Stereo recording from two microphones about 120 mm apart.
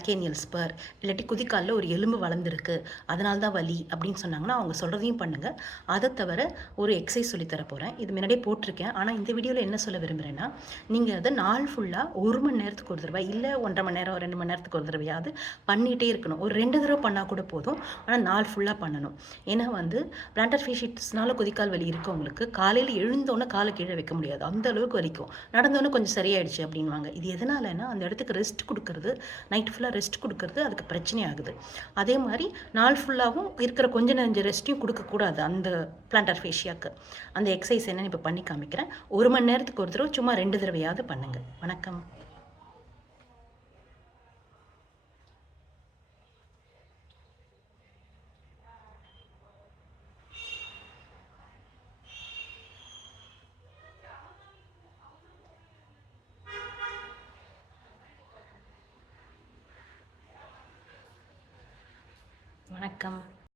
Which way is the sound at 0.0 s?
25° left (ahead or behind).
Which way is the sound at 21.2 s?
25° left (ahead or behind).